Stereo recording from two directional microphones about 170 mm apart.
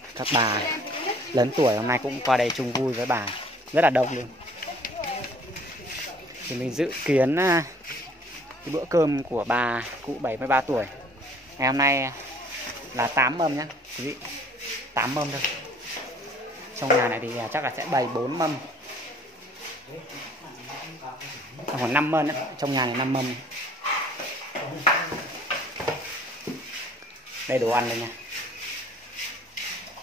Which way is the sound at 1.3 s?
25° right (ahead or behind).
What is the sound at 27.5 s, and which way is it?
Speech, 15° right (ahead or behind).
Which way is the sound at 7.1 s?
10° right (ahead or behind).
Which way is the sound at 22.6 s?
25° right (ahead or behind).